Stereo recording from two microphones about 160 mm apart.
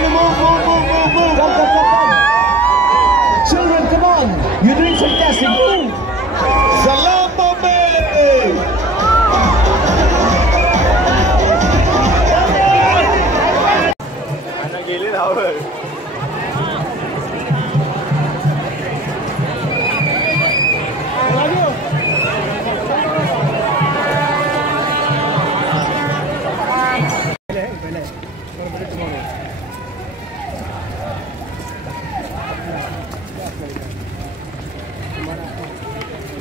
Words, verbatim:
Move, move, move, move, move. Come, come, come, come. Children, come on. You're doing fantastic. Move. Salam, Bombay. Ana gelin abi.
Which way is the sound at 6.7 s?
50° right (ahead or behind).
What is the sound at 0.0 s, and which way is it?
Run, 45° right (ahead or behind).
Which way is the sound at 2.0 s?
5° left (ahead or behind).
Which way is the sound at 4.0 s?
65° right (ahead or behind).